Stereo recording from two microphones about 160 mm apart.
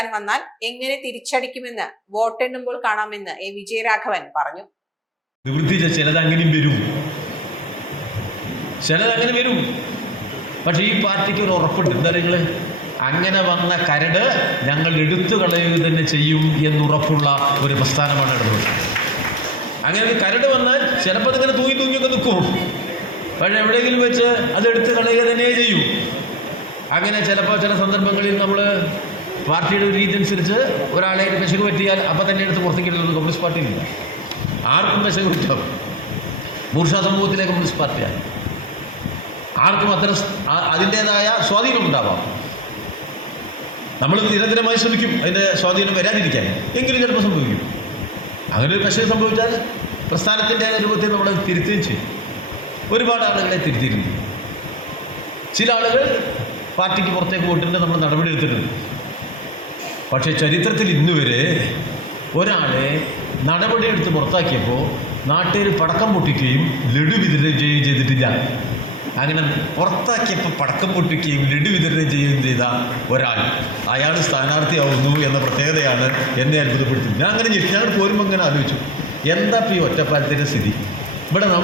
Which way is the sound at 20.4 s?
55° left (ahead or behind).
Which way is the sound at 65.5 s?
55° left (ahead or behind).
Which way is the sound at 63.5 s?
55° left (ahead or behind).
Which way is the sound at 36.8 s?
55° left (ahead or behind).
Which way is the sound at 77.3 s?
55° left (ahead or behind).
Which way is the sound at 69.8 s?
55° left (ahead or behind).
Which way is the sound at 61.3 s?
30° left (ahead or behind).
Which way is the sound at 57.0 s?
50° left (ahead or behind).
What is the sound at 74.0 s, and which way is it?
A man's voice, 55° left (ahead or behind).